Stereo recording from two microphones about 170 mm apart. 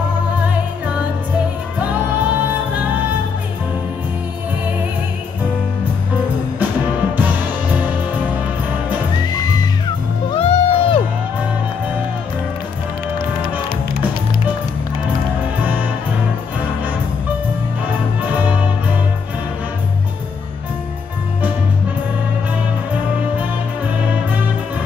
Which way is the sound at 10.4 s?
35° left (ahead or behind).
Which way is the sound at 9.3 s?
20° left (ahead or behind).